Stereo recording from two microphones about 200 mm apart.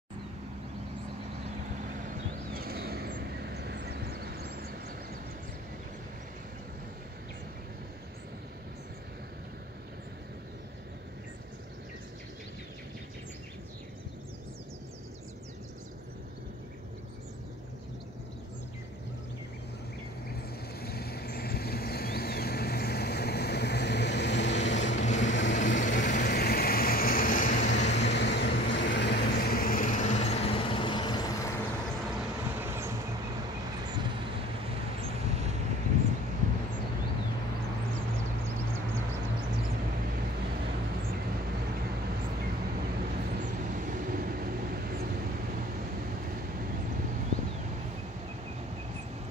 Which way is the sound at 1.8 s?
40° right (ahead or behind).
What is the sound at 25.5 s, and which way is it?
Vehicle, 40° left (ahead or behind).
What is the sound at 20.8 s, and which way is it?
Vehicle, 50° left (ahead or behind).